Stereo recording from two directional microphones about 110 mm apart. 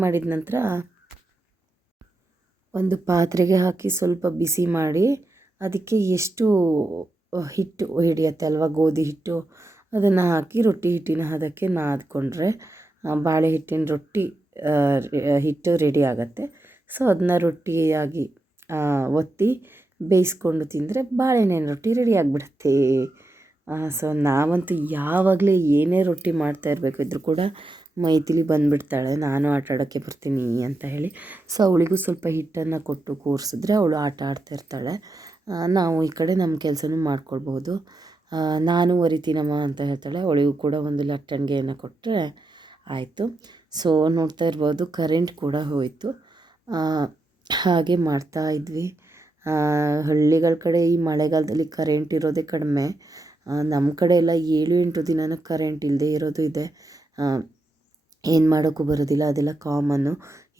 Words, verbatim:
ಮಾಡಿದ ನಂತರ ಒಂದು ಪಾತ್ರೆಗೆ ಹಾಕಿ ಸ್ವಲ್ಪ ಬಿಸಿ ಮಾಡಿ ಅದಕ್ಕೆ ಎಷ್ಟು ಹಿಟ್ಟು ಹಿಡಿಯುತ್ತೆ ಅಲ್ವಾ ಗೋಧಿ ಹಿಟ್ಟು ಅದನ್ನು ಹಾಕಿ ರೊಟ್ಟಿ ಹಿಟ್ಟಿನ ಹದಕ್ಕೆ ನಾದ್ಕೊಂಡ್ರೆ ಬಾಳೆ ಹಿಟ್ಟಿನ ರೊಟ್ಟಿ ಹಿಟ್ಟು ರೆಡಿ ಆಗುತ್ತೆ. ಸೊ ಅದನ್ನ ರೊಟ್ಟಿಯಾಗಿ ಒತ್ತಿ ಬೇಯಿಸ್ಕೊಂಡು ತಿಂದರೆ ಬಾಳೆಹಣ್ಣಿನ ರೊಟ್ಟಿ ರೆಡಿ ಆಗಿಬಿಡುತ್ತೆ. ಸೊ ನಾವಂತೂ ಯಾವಾಗಲೇ ಏನೇ ರೊಟ್ಟಿ ಮಾಡ್ತಾ ಇರಬೇಕಿದ್ರೂ ಕೂಡ ಮೈಥಿಲಿ ಬಂದುಬಿಡ್ತಾಳೆ, ನಾನು ಆಟ ಆಡೋಕ್ಕೆ ಬರ್ತೀನಿ ಅಂತ ಹೇಳಿ. ಸೊ ಅವಳಿಗೂ ಸ್ವಲ್ಪ ಹಿಟ್ಟನ್ನು ಕೊಟ್ಟು ಕೂರಿಸಿದ್ರೆ ಅವಳು ಆಟ ಆಡ್ತಾ ಇರ್ತಾಳೆ, ನಾವು ಈ ಕಡೆ ನಮ್ಮ ಕೆಲಸನೂ ಮಾಡ್ಕೊಳ್ಬೋದು. ನಾನು ಒರಿತೀನಮ್ಮ ಅಂತ ಹೇಳ್ತಾಳೆ, ಅವಳಿಗೂ ಕೂಡ ಒಂದು ಲಟ್ಟಣಿಗೆಯನ್ನು ಕೊಟ್ಟರೆ ಆಯಿತು. ಸೊ ನೋಡ್ತಾ ಇರ್ಬೋದು ಕರೆಂಟ್ ಕೂಡ ಹೋಯಿತು. ಹಾಗೆ ಮಾಡ್ತಾ ಇದ್ವಿ. ಹಳ್ಳಿಗಳ ಕಡೆ ಈ ಮಳೆಗಾಲದಲ್ಲಿ ಕರೆಂಟ್ ಇರೋದೇ ಕಡಿಮೆ. ನಮ್ಮ ಕಡೆ ಎಲ್ಲ ಏಳು ಎಂಟು ದಿನನೂ ಕರೆಂಟ್ ಇಲ್ಲದೆ ಇರೋದು ಇದೆ, ಏನು ಮಾಡೋಕ್ಕೂ ಬರೋದಿಲ್ಲ, ಅದೆಲ್ಲ ಕಾಮನ್ನು.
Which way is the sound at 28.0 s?
35° right (ahead or behind).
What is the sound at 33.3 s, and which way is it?
Speech, 35° right (ahead or behind).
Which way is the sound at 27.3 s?
60° right (ahead or behind).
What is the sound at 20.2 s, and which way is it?
Speech, 25° right (ahead or behind).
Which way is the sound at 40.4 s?
45° right (ahead or behind).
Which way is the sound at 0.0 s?
20° right (ahead or behind).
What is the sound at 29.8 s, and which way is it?
Speech, 30° right (ahead or behind).